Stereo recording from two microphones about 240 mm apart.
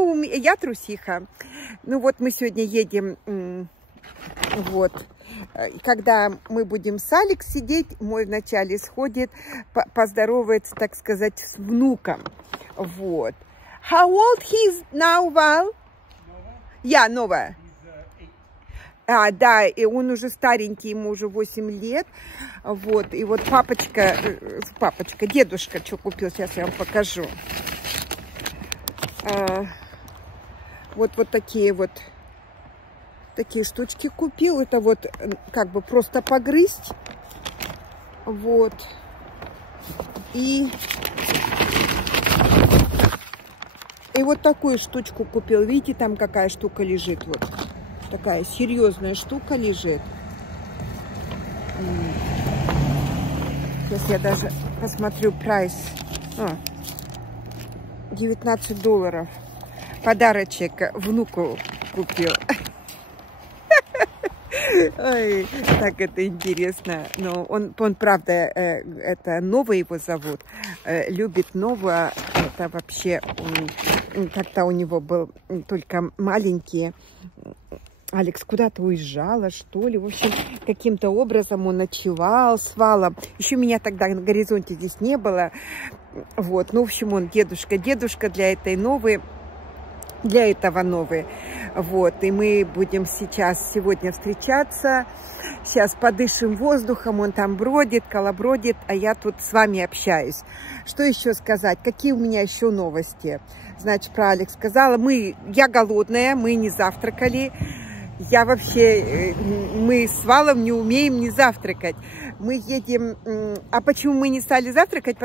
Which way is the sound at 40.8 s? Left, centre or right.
Right.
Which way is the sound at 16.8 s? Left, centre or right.
Centre.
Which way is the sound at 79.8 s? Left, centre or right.
Right.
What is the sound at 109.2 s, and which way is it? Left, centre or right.
Speech, left.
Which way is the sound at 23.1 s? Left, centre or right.
Centre.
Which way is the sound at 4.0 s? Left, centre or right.
Right.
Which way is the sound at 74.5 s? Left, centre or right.
Centre.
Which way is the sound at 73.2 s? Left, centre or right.
Right.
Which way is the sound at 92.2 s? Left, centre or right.
Centre.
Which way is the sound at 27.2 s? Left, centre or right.
Right.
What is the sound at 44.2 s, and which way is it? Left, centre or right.
Speech, centre.